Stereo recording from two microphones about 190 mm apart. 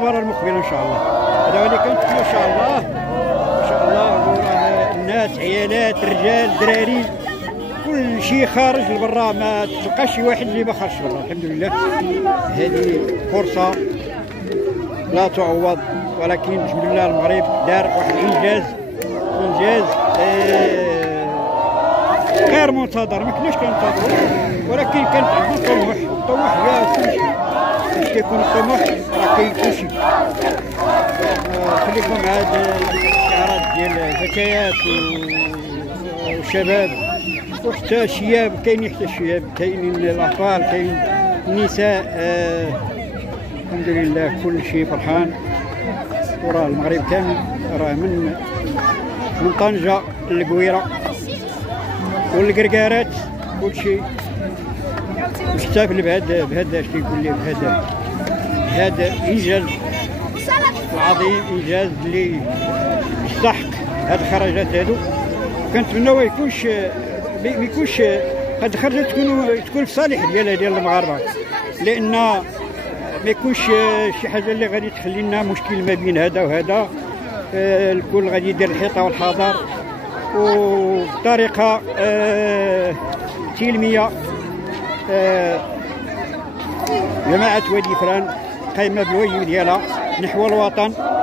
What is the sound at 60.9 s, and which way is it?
Speech, centre (ahead or behind).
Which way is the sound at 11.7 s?
10° left (ahead or behind).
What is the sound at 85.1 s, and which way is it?
Speech, 5° left (ahead or behind).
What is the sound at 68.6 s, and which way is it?
Speech, 5° left (ahead or behind).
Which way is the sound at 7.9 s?
5° left (ahead or behind).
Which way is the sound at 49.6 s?
5° left (ahead or behind).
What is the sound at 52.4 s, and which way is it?
Speech, 5° left (ahead or behind).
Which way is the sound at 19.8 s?
40° right (ahead or behind).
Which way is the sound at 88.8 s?
5° left (ahead or behind).